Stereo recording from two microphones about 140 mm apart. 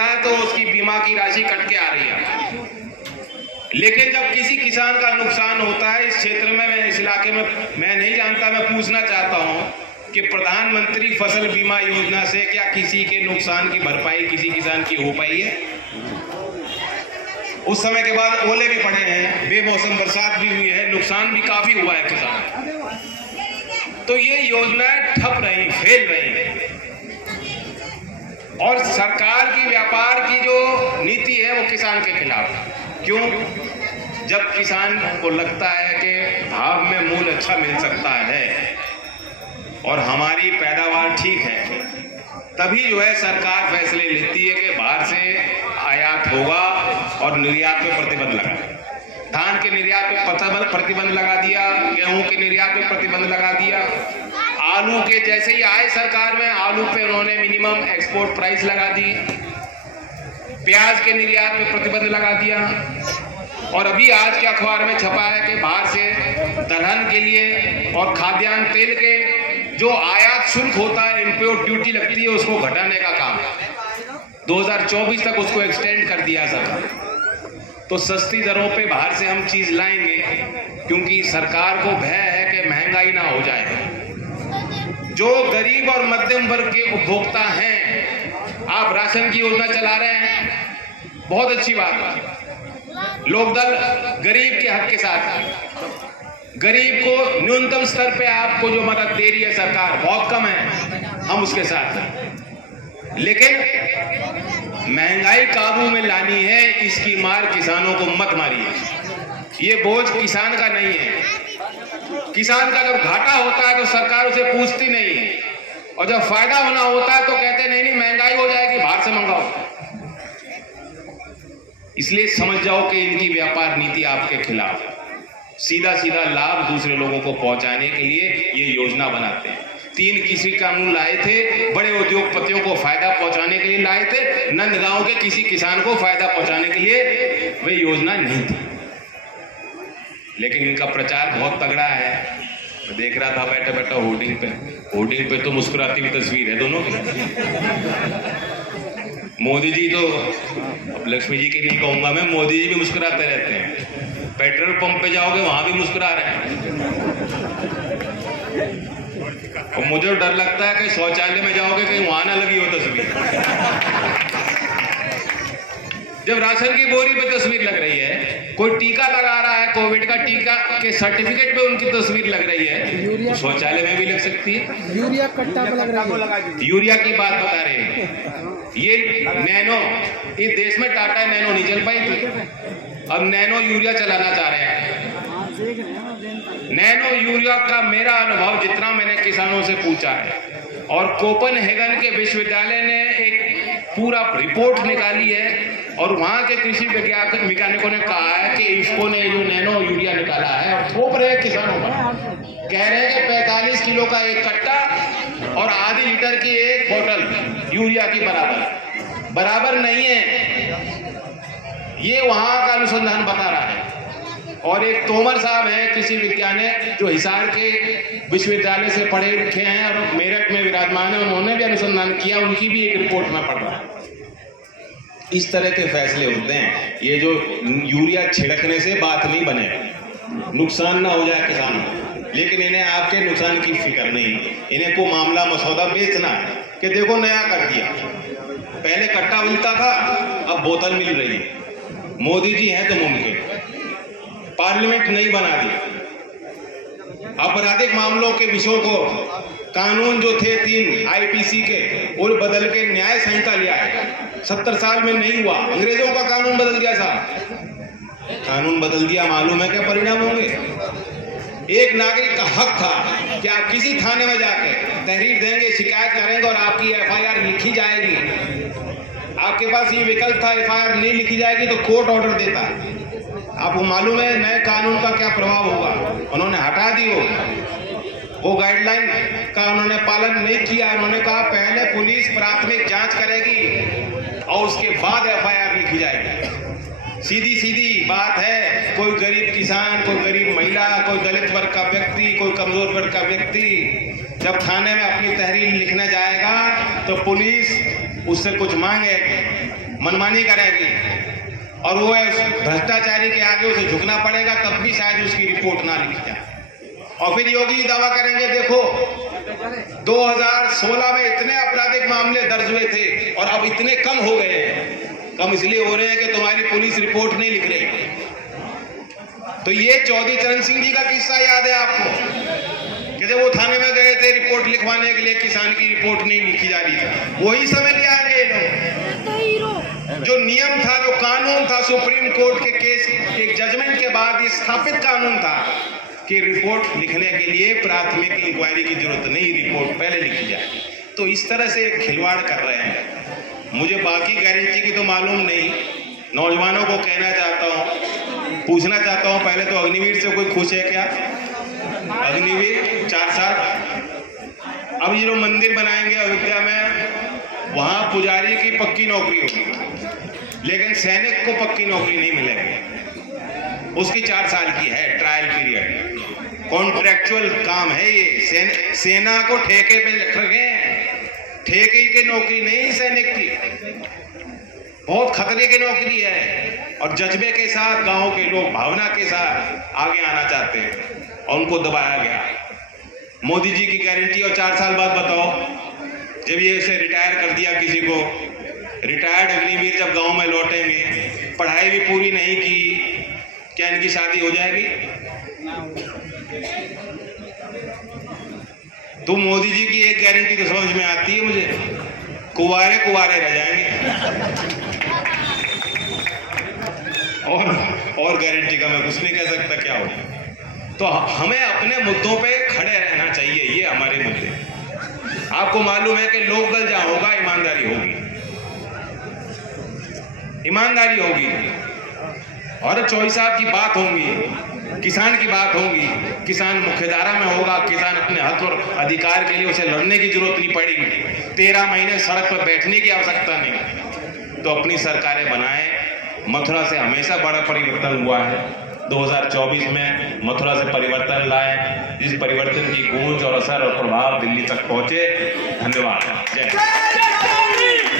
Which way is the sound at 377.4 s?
40° left (ahead or behind).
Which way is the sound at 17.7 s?
60° left (ahead or behind).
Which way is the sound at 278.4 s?
35° left (ahead or behind).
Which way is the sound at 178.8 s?
35° left (ahead or behind).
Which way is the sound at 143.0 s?
30° left (ahead or behind).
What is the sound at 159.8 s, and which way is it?
A man's voice, 35° left (ahead or behind).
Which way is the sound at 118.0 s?
35° left (ahead or behind).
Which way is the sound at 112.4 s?
35° left (ahead or behind).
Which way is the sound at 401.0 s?
40° left (ahead or behind).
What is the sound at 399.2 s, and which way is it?
A man's voice, 40° left (ahead or behind).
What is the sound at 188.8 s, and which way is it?
A man's voice, 35° left (ahead or behind).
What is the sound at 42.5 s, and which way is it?
A man's voice, 35° left (ahead or behind).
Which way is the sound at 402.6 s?
40° left (ahead or behind).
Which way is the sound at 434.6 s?
30° left (ahead or behind).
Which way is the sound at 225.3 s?
35° left (ahead or behind).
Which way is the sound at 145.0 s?
40° left (ahead or behind).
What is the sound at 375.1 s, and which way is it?
A man's voice, 35° left (ahead or behind).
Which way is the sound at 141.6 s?
30° left (ahead or behind).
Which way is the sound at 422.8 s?
40° left (ahead or behind).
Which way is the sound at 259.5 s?
40° left (ahead or behind).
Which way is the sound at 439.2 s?
30° left (ahead or behind).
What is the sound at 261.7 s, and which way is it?
A man's voice, 40° left (ahead or behind).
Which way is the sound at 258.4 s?
40° left (ahead or behind).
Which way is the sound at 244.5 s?
45° left (ahead or behind).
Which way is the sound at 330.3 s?
35° left (ahead or behind).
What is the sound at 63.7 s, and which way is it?
A man's voice, 45° left (ahead or behind).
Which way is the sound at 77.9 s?
35° left (ahead or behind).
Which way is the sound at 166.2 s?
35° left (ahead or behind).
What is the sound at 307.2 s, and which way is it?
A man's voice, 35° left (ahead or behind).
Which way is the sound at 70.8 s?
35° left (ahead or behind).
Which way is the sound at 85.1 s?
30° left (ahead or behind).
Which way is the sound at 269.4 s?
40° left (ahead or behind).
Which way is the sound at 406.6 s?
90° left.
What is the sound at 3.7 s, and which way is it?
A man's voice, 40° left (ahead or behind).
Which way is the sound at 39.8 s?
35° left (ahead or behind).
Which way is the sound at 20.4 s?
40° left (ahead or behind).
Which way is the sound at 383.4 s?
40° left (ahead or behind).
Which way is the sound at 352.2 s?
40° left (ahead or behind).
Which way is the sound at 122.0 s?
35° left (ahead or behind).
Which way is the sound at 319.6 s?
40° left (ahead or behind).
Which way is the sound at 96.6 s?
35° left (ahead or behind).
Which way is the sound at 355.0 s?
45° left (ahead or behind).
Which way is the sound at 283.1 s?
35° left (ahead or behind).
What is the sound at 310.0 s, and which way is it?
A man's voice, 35° left (ahead or behind).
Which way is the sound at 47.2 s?
35° left (ahead or behind).